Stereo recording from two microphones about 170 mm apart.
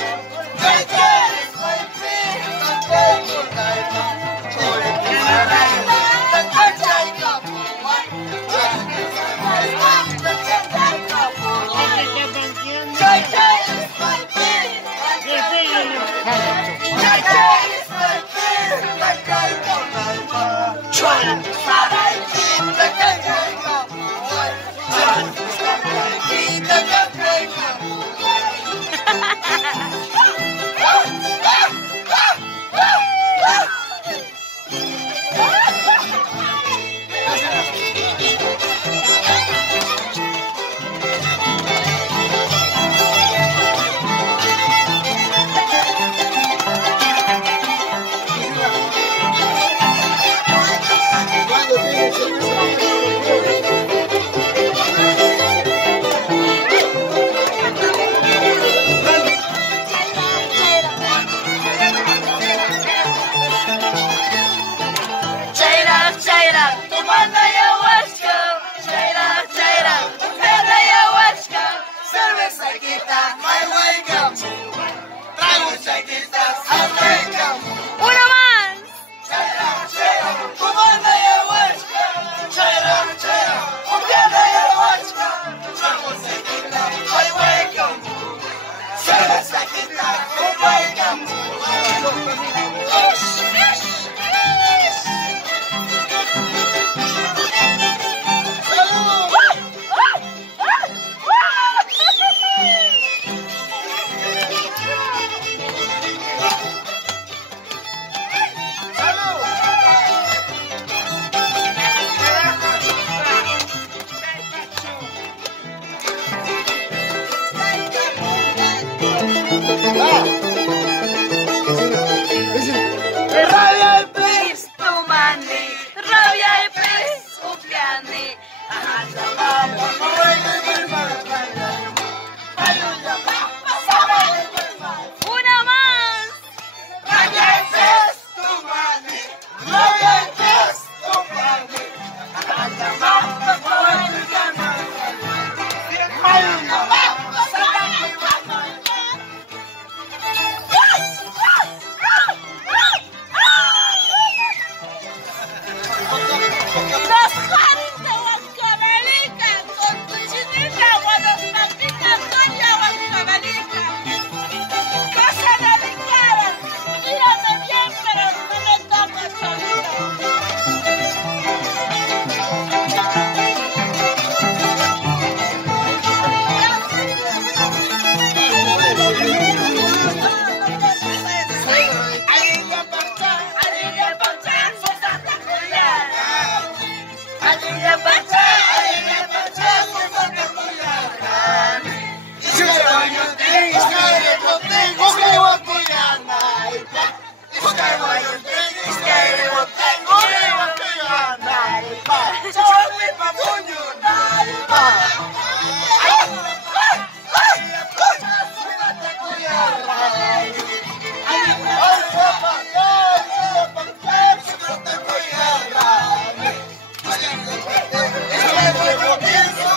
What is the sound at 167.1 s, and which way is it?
Music, 30° left (ahead or behind).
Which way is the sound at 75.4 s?
Centre (ahead or behind).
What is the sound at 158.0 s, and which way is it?
Music, 45° left (ahead or behind).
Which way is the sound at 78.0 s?
10° left (ahead or behind).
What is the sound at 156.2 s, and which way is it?
Music, 55° right (ahead or behind).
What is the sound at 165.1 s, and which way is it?
Music, 55° left (ahead or behind).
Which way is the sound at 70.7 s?
5° left (ahead or behind).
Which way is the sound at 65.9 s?
5° left (ahead or behind).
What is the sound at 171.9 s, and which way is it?
Music, centre (ahead or behind).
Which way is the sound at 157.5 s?
30° left (ahead or behind).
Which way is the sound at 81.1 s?
25° left (ahead or behind).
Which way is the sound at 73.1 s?
80° left.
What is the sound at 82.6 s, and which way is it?
Music, 25° left (ahead or behind).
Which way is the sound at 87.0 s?
30° left (ahead or behind).